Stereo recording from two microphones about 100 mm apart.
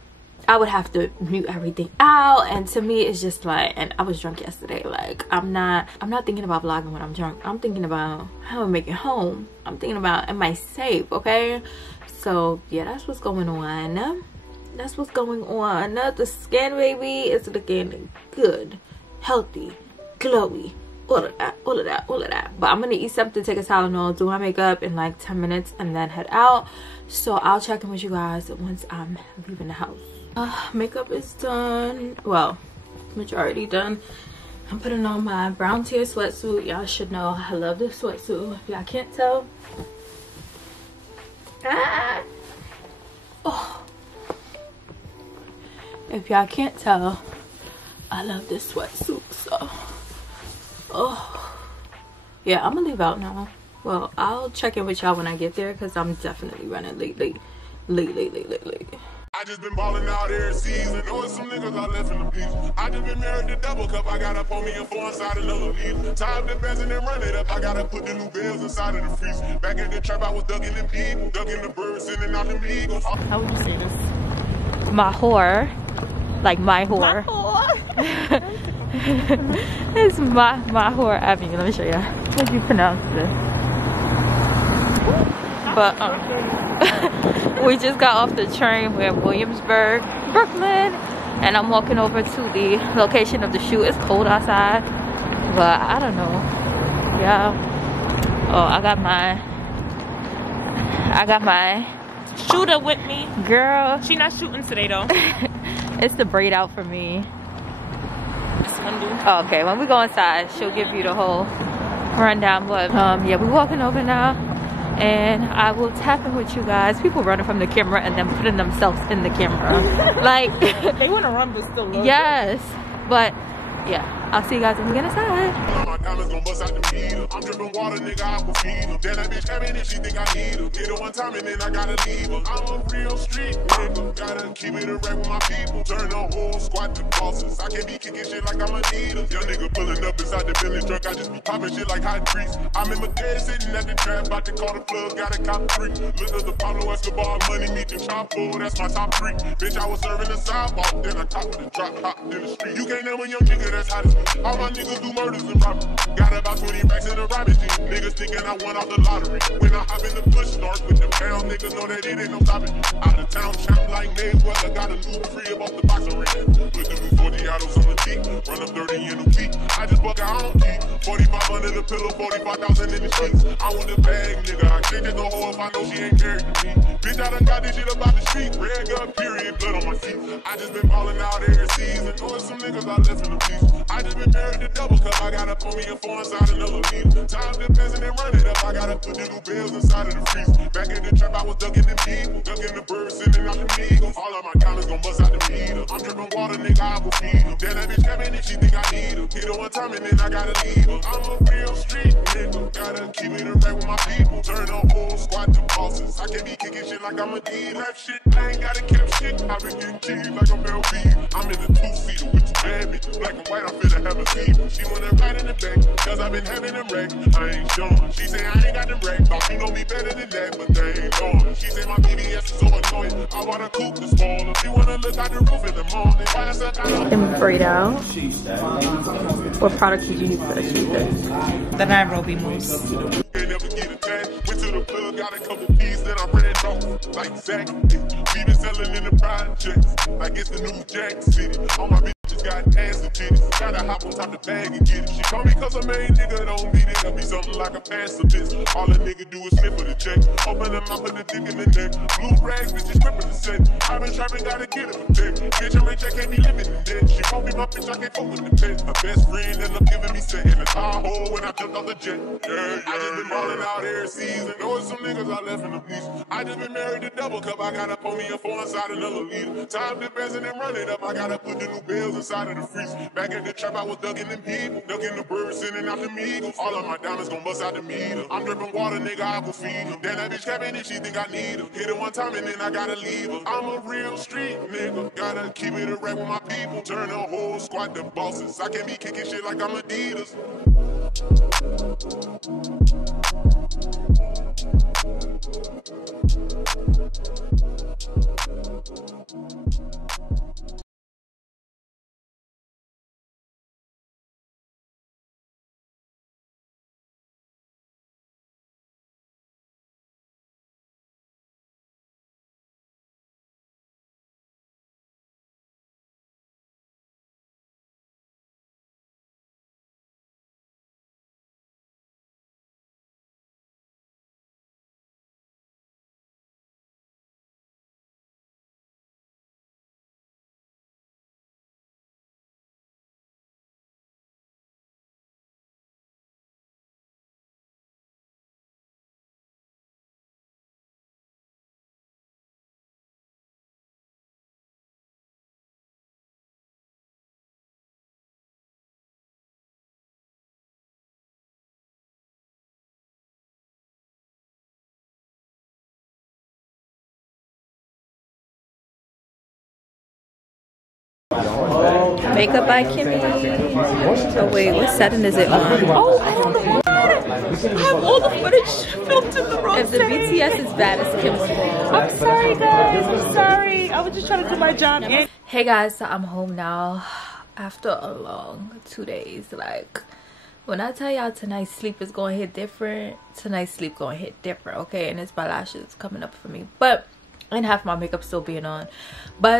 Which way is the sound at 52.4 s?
10° left (ahead or behind).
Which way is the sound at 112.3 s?
Centre (ahead or behind).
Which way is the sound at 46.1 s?
5° left (ahead or behind).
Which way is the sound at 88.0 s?
5° left (ahead or behind).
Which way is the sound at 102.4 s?
5° left (ahead or behind).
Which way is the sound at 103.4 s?
25° right (ahead or behind).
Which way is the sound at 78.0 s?
Centre (ahead or behind).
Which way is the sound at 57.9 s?
5° left (ahead or behind).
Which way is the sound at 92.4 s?
15° left (ahead or behind).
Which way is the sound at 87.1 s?
15° left (ahead or behind).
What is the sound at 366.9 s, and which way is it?
Chatter, 15° right (ahead or behind).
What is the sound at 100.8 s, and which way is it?
Speech, 15° right (ahead or behind).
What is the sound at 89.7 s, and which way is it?
Speech, 15° right (ahead or behind).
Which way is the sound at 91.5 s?
Centre (ahead or behind).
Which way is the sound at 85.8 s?
15° left (ahead or behind).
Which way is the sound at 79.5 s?
10° left (ahead or behind).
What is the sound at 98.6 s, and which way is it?
Speech, 15° right (ahead or behind).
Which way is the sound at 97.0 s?
15° left (ahead or behind).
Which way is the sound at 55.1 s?
15° right (ahead or behind).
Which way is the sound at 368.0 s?
10° left (ahead or behind).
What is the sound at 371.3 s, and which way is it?
A woman's voice, 20° right (ahead or behind).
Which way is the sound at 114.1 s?
5° left (ahead or behind).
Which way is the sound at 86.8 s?
Centre (ahead or behind).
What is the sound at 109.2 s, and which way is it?
Speech, 20° right (ahead or behind).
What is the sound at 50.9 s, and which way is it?
Speech, 15° left (ahead or behind).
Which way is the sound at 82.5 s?
15° left (ahead or behind).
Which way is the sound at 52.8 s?
Centre (ahead or behind).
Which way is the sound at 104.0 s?
20° left (ahead or behind).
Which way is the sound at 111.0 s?
15° left (ahead or behind).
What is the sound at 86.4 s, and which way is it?
Speech, 20° right (ahead or behind).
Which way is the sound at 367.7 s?
10° right (ahead or behind).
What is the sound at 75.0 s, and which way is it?
Speech, 5° left (ahead or behind).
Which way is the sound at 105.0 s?
20° right (ahead or behind).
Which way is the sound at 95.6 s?
10° left (ahead or behind).